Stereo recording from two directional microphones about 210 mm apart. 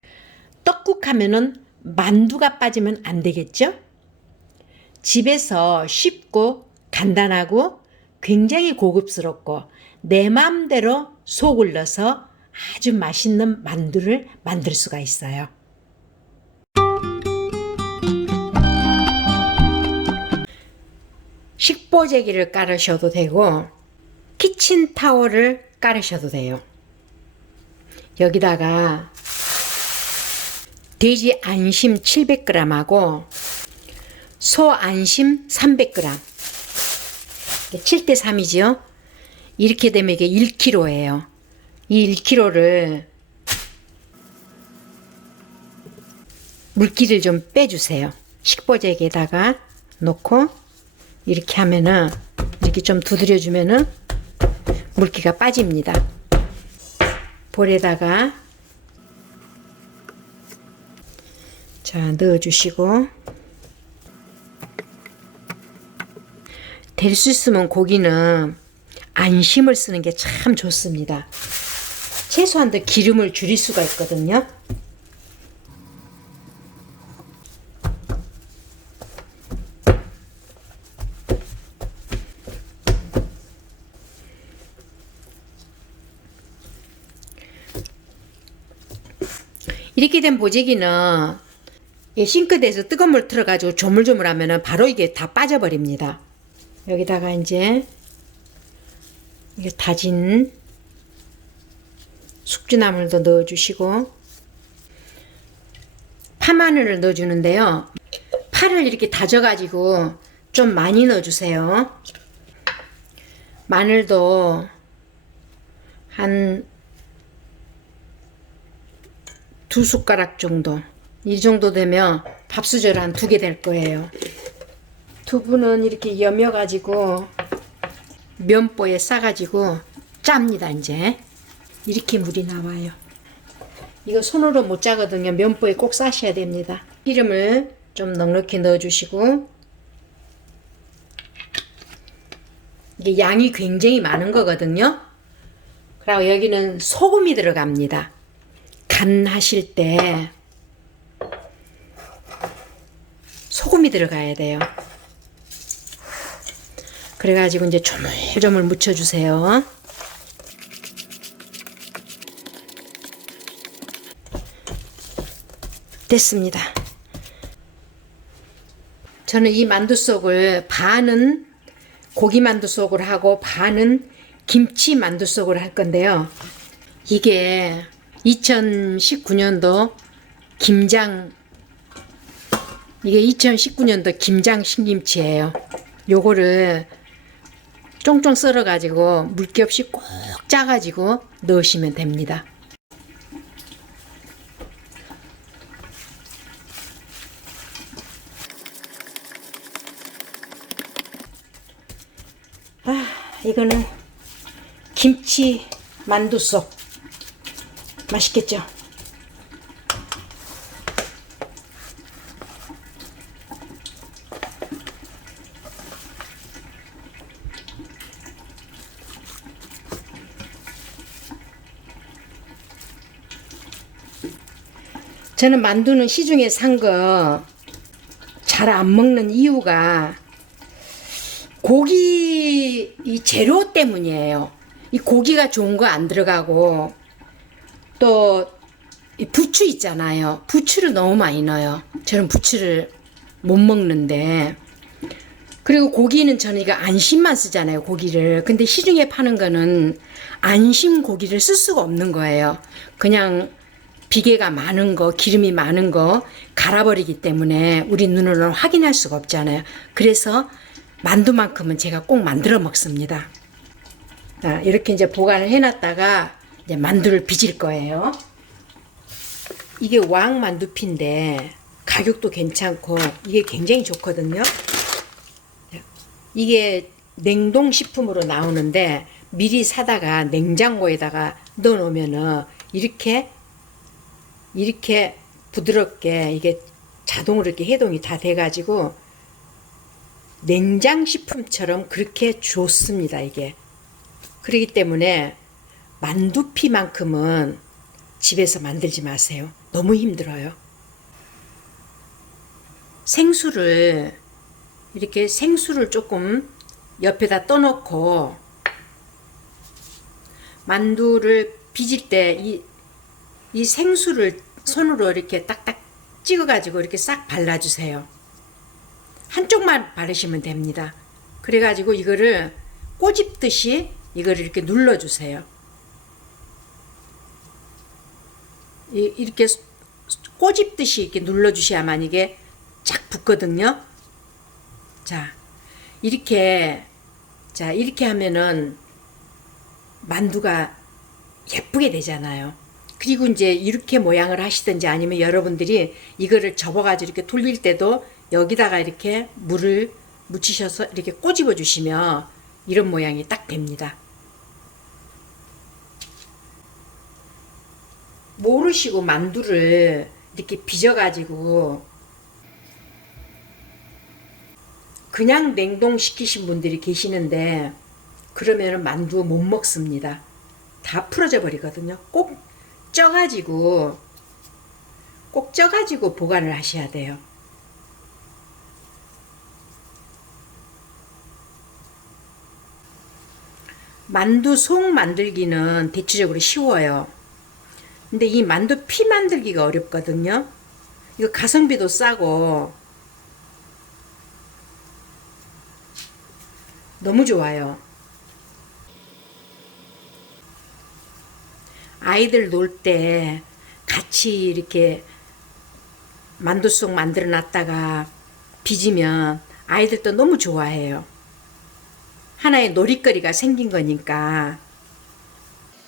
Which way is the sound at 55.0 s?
50° right (ahead or behind).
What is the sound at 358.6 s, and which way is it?
Speech, 40° left (ahead or behind).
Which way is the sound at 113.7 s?
55° right (ahead or behind).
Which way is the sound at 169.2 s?
50° right (ahead or behind).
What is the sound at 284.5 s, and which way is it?
Speech, 40° left (ahead or behind).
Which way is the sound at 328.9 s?
55° left (ahead or behind).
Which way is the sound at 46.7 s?
45° right (ahead or behind).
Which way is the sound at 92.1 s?
50° right (ahead or behind).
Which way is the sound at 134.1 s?
25° right (ahead or behind).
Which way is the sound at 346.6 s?
50° left (ahead or behind).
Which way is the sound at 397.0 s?
45° left (ahead or behind).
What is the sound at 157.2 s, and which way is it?
Speech, 55° right (ahead or behind).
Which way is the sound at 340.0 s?
45° left (ahead or behind).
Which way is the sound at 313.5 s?
55° left (ahead or behind).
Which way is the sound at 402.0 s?
60° left (ahead or behind).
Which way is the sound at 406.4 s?
60° left (ahead or behind).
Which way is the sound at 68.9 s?
55° right (ahead or behind).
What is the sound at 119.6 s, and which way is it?
Speech, 55° right (ahead or behind).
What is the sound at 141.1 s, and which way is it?
Scissors, 35° right (ahead or behind).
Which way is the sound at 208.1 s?
30° right (ahead or behind).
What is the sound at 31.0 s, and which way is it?
A woman's voice, 45° right (ahead or behind).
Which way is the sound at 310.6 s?
60° left (ahead or behind).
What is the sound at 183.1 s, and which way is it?
Speech, 55° right (ahead or behind).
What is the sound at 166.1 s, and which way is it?
Speech, 55° right (ahead or behind).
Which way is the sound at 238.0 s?
45° right (ahead or behind).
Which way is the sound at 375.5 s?
50° left (ahead or behind).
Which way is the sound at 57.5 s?
55° right (ahead or behind).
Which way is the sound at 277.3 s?
40° left (ahead or behind).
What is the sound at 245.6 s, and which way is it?
Speech, 50° right (ahead or behind).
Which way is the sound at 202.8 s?
25° right (ahead or behind).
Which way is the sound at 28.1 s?
50° right (ahead or behind).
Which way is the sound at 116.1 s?
55° right (ahead or behind).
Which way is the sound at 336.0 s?
55° left (ahead or behind).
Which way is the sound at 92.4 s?
50° right (ahead or behind).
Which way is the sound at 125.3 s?
25° right (ahead or behind).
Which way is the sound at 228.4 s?
50° right (ahead or behind).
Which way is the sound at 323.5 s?
55° left (ahead or behind).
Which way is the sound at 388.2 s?
50° left (ahead or behind).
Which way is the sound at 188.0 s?
55° right (ahead or behind).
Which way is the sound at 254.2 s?
55° right (ahead or behind).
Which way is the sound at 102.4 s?
50° right (ahead or behind).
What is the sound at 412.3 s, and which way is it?
A woman's voice, 60° left (ahead or behind).